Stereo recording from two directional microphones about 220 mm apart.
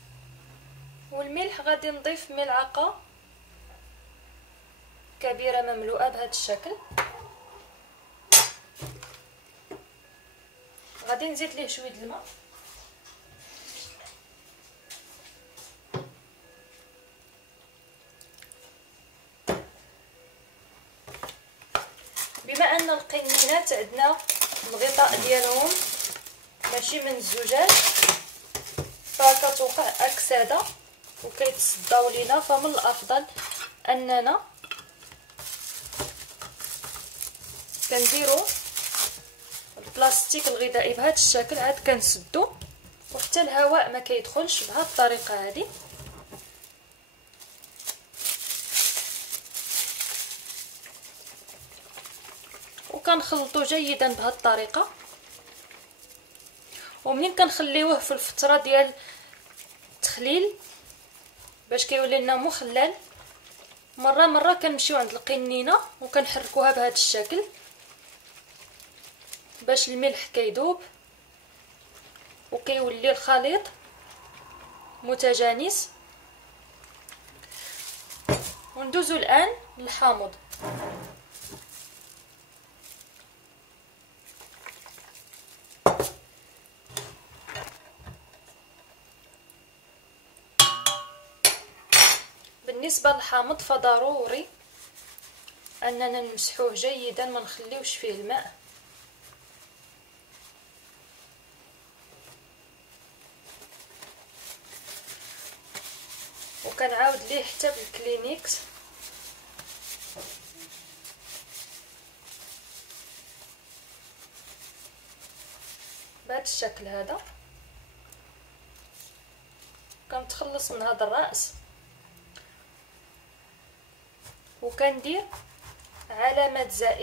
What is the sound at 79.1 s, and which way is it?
Speech, 45° right (ahead or behind).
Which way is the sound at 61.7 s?
45° right (ahead or behind).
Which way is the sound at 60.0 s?
45° right (ahead or behind).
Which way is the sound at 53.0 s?
45° right (ahead or behind).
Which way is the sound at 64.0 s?
45° right (ahead or behind).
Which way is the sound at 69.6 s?
45° right (ahead or behind).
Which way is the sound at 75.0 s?
45° right (ahead or behind).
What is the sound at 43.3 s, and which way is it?
Speech, 45° right (ahead or behind).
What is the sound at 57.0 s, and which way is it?
Speech, 45° right (ahead or behind).